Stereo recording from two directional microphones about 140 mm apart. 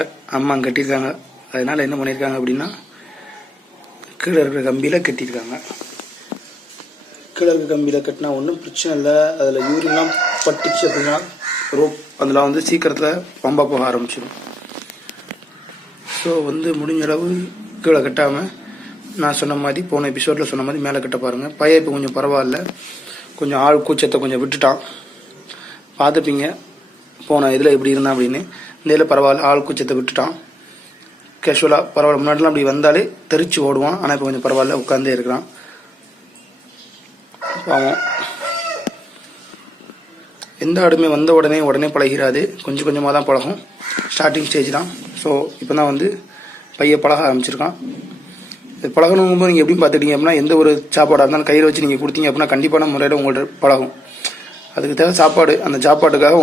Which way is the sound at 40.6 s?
5° left (ahead or behind).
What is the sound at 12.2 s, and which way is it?
Speech, 25° left (ahead or behind).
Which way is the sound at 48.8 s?
15° left (ahead or behind).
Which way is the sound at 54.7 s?
15° left (ahead or behind).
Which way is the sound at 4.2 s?
5° left (ahead or behind).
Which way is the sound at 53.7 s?
15° left (ahead or behind).